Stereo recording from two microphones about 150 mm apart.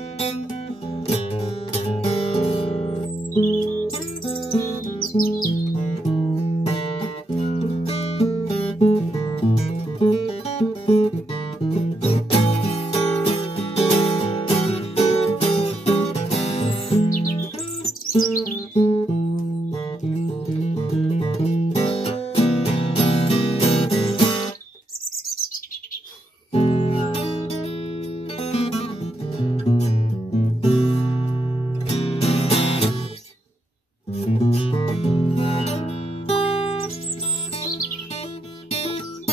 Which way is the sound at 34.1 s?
45° left (ahead or behind).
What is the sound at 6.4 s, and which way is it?
Music, 45° left (ahead or behind).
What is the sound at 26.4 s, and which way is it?
Music, 40° left (ahead or behind).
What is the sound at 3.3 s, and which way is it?
Music, 15° left (ahead or behind).